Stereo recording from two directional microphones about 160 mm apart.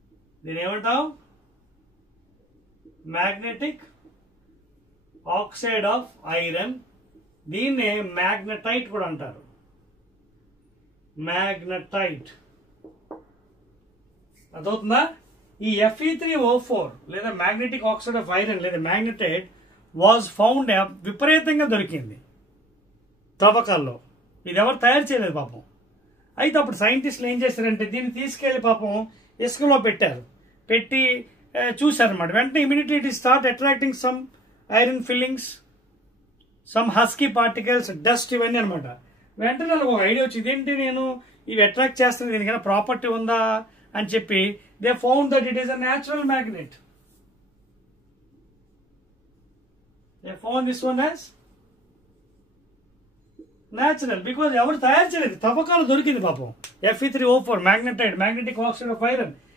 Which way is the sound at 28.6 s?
25° left (ahead or behind).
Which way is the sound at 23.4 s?
25° left (ahead or behind).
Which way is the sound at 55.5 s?
30° left (ahead or behind).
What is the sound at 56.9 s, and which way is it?
Speech, 20° left (ahead or behind).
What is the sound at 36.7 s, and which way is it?
Speech, 10° left (ahead or behind).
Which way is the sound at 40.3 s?
35° left (ahead or behind).